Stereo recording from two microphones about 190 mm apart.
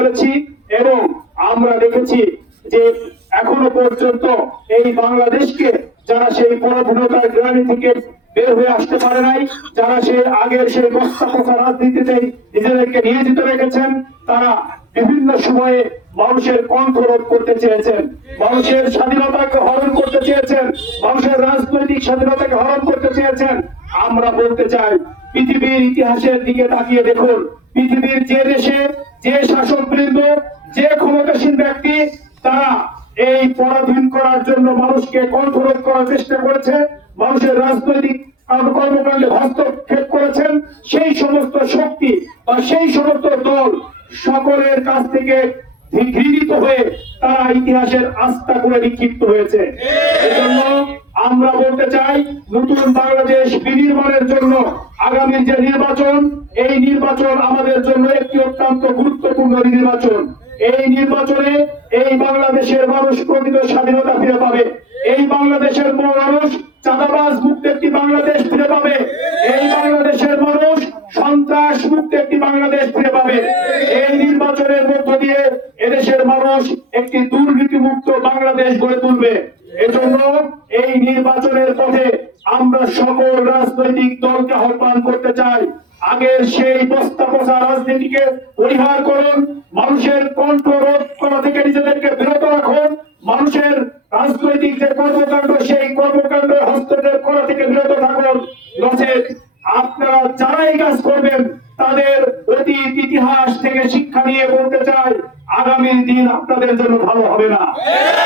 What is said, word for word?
চলেছি এবং আমরা দেখেছি যে এখনো পর্যন্ত এই বাংলাদেশকে যারা সেই পরাধীনতার গ্লানি থেকে বের হয়ে আসতে পারে নাই, যারা সেই আগের সেই বস্তা পচা রাজনীতিতে নিজেদেরকে নিয়োজিত রেখেছেন, তারা বিভিন্ন সময়ে মানুষের কণ্ঠ রোধ করতে চেয়েছেন, মানুষের স্বাধীনতাকে হরণ করতে চেয়েছেন, মানুষের রাজনৈতিক স্বাধীনতাকে হরণ করতে চেয়েছেন। আমরা বলতে চাই, পৃথিবীর ইতিহাসের দিকে তাকিয়ে দেখুন, পৃথিবীর যে দেশে যে শাসকবৃন্দ, যে ক্ষমতাসীন ব্যক্তি, তারা এই পরাধীন করার জন্য মানুষকে কণ্ঠরোধ করার চেষ্টা করেছে, মানুষের রাজনৈতিক কর্মকাণ্ডে হস্তক্ষেপ করেছেন, সেই সমস্ত শক্তি বা সেই সমস্ত দল সকলের কাছ থেকে ঘৃণিত হয়ে তারা ইতিহাসের আস্থা করে নিক্ষিপ্ত হয়েছে। এজন্য আমরা বলতে চাই, নতুন বাংলাদেশ বিনির্মাণের জন্য আগামী যে নির্বাচন, এই নির্বাচন আমাদের জন্য একটি অত্যন্ত গুরুত্বপূর্ণ নির্বাচন। এই নির্বাচনে এই বাংলাদেশের মানুষ প্রকৃত স্বাধীনতা ফিরে পাবে, এই বাংলাদেশের মানুষ চাঁদাবাজ মুক্ত একটি বাংলাদেশ ফিরে পাবে, এই বাংলাদেশের মানুষ সন্ত্রাস মুক্ত একটি বাংলাদেশ ফিরে পাবে। এই নির্বাচনের মধ্য দিয়ে এদেশের মানুষ একটি দুর্নীতি মুক্ত বাংলাদেশ গড়ে তুলবে। এজন্য এই নির্বাচনের পথে আমরা সকল রাজনৈতিক দলকে আহ্বান করতে চাই, আগের সেই বস্তা পচা রাজনীতিকে পরিহার করুন, মানুষের কণ্ঠ রোধ করা থেকে নিজেদেরকে বিরত রাখুন, মানুষের রাজনৈতিক যে কর্মকাণ্ড সেই কর্মকাণ্ডে হস্তক্ষেপ করা থেকে বিরত থাকুন। নচেত আপনারা যারাই কাজ করবেন তাদের অতীত ইতিহাস থেকে শিক্ষা নিয়ে বলতে চাই, আগামী দিন আপনাদের জন্য ভালো হবে না।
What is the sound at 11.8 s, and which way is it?
Speech, 40° right (ahead or behind).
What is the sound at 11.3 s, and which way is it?
Speech, 55° right (ahead or behind).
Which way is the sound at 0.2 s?
40° right (ahead or behind).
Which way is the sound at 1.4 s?
35° right (ahead or behind).